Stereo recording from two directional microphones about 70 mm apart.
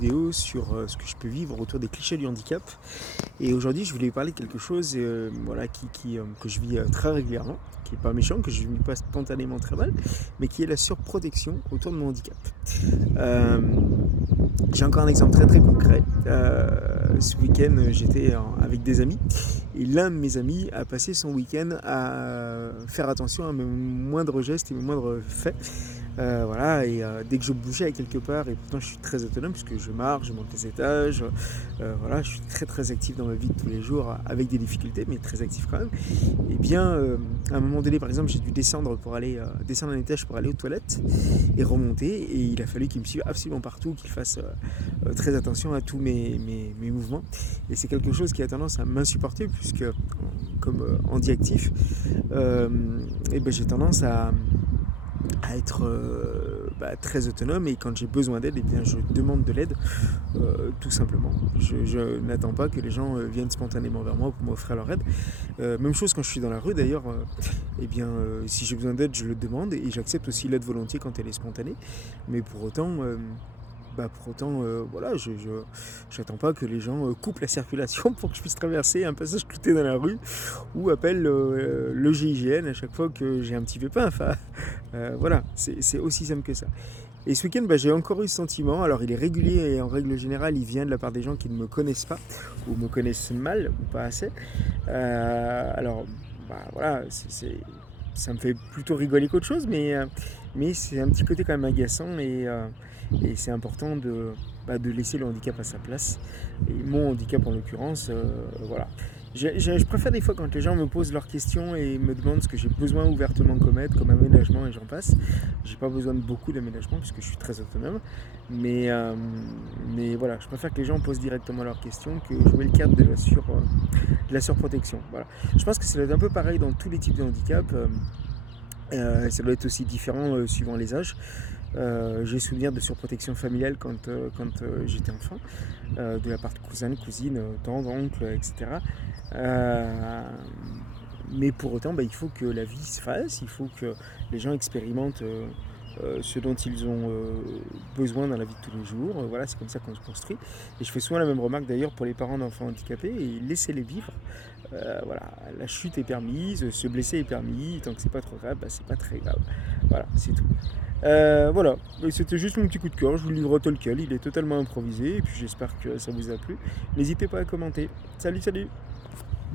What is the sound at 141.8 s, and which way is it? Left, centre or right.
Speech, right.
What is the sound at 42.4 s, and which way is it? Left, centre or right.
Speech, right.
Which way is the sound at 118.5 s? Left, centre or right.
Right.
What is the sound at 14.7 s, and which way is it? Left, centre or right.
Speech, right.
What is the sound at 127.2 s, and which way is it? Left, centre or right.
Speech, right.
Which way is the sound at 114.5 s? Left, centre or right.
Right.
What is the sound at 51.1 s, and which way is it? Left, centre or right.
Speech, right.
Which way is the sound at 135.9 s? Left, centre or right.
Centre.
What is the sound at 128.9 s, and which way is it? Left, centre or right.
Speech, right.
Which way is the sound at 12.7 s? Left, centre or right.
Right.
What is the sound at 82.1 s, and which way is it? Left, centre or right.
Speech, right.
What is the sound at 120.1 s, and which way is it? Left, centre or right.
Speech, right.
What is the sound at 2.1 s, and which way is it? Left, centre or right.
Speech, right.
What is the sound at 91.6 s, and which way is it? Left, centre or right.
Speech, right.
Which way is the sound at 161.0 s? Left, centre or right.
Right.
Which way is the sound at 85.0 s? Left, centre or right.
Right.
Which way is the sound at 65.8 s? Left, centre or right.
Right.